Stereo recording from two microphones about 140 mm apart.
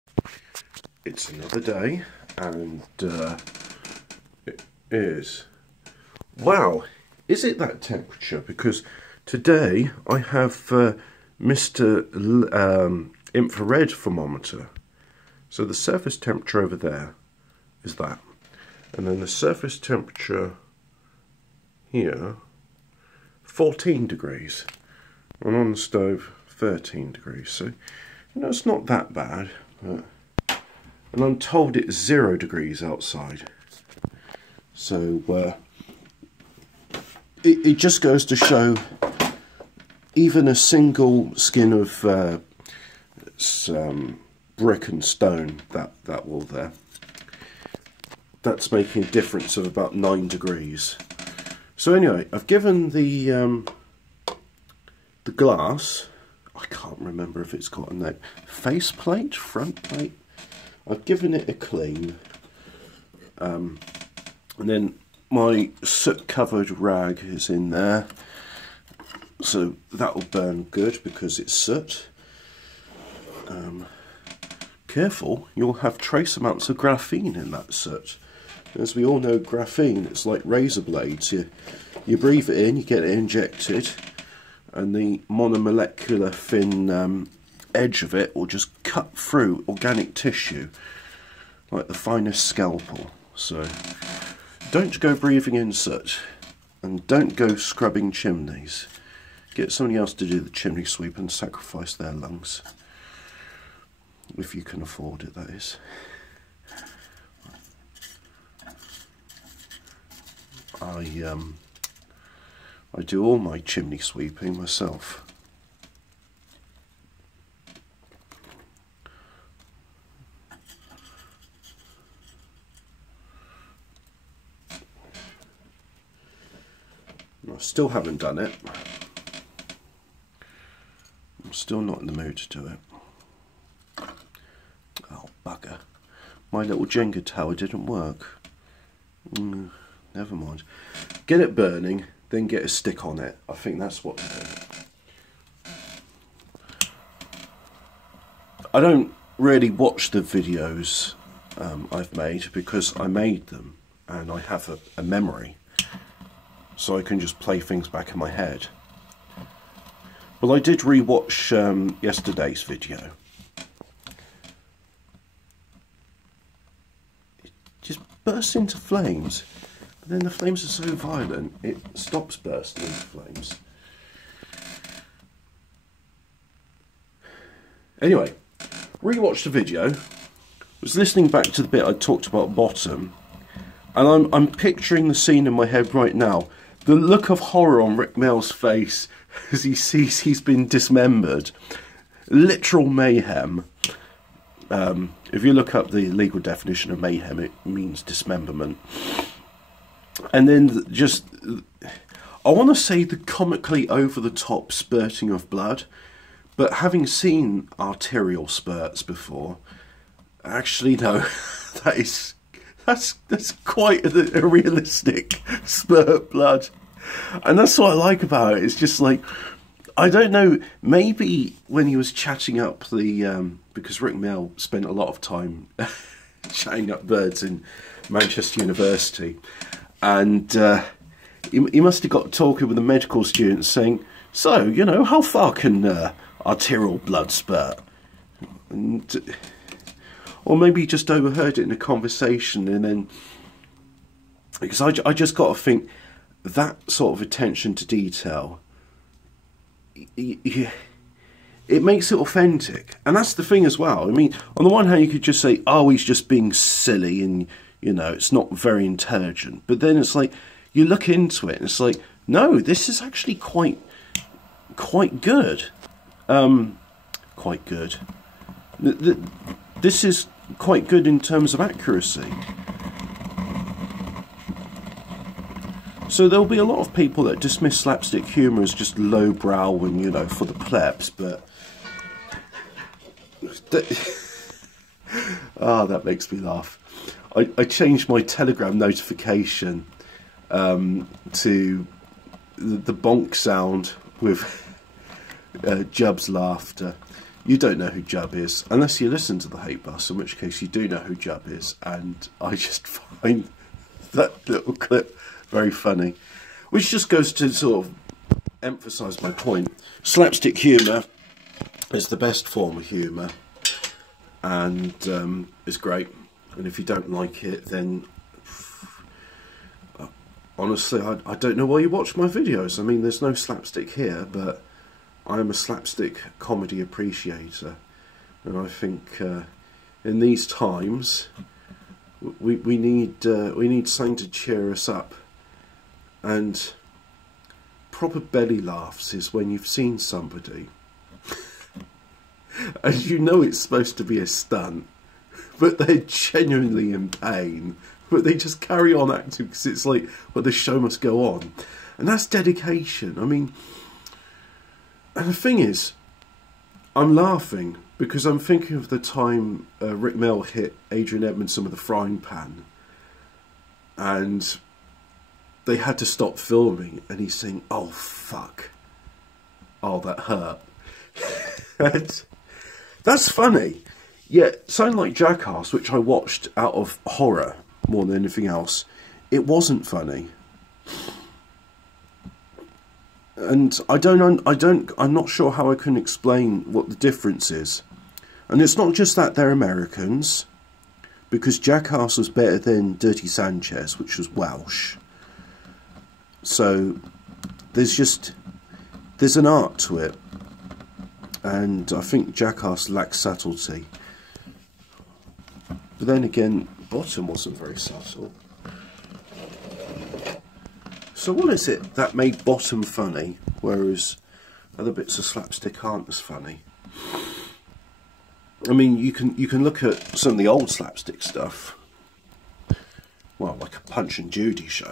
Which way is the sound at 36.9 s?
55° left (ahead or behind).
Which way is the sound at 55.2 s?
20° left (ahead or behind).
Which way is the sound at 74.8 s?
15° left (ahead or behind).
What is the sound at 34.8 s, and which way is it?
Speech, 25° left (ahead or behind).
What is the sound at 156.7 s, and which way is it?
Speech, 20° left (ahead or behind).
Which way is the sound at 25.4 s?
5° right (ahead or behind).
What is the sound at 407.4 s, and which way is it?
Speech, 35° left (ahead or behind).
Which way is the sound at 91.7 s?
5° left (ahead or behind).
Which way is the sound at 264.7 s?
15° left (ahead or behind).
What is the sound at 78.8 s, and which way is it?
Speech, 35° left (ahead or behind).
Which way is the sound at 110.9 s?
Centre (ahead or behind).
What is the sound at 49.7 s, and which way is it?
Speech, 20° left (ahead or behind).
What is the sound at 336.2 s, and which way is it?
Speech, 20° left (ahead or behind).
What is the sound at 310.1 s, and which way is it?
Speech, 55° left (ahead or behind).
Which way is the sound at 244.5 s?
10° left (ahead or behind).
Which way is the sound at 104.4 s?
5° left (ahead or behind).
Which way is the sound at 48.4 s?
15° left (ahead or behind).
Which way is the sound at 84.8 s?
15° left (ahead or behind).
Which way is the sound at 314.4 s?
20° left (ahead or behind).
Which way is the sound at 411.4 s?
20° left (ahead or behind).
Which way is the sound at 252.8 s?
10° right (ahead or behind).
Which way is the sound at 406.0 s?
20° left (ahead or behind).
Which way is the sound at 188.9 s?
10° left (ahead or behind).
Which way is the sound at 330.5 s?
20° left (ahead or behind).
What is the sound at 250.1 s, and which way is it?
Speech, 10° left (ahead or behind).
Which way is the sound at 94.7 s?
Centre (ahead or behind).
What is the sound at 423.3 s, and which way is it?
Speech, centre (ahead or behind).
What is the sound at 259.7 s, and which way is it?
Speech, 15° left (ahead or behind).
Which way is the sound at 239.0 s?
5° left (ahead or behind).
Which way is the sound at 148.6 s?
Centre (ahead or behind).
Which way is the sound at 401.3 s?
25° left (ahead or behind).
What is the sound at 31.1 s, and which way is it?
Speech, 20° right (ahead or behind).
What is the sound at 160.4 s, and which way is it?
Speech, 15° left (ahead or behind).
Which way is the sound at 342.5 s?
25° left (ahead or behind).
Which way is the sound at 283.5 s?
25° left (ahead or behind).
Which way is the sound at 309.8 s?
40° left (ahead or behind).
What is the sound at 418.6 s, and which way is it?
Speech, 15° left (ahead or behind).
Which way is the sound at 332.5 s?
20° left (ahead or behind).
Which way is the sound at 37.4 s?
35° left (ahead or behind).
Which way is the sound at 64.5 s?
15° left (ahead or behind).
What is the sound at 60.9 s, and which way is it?
Speech, 35° left (ahead or behind).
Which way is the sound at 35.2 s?
45° left (ahead or behind).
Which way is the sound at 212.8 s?
Centre (ahead or behind).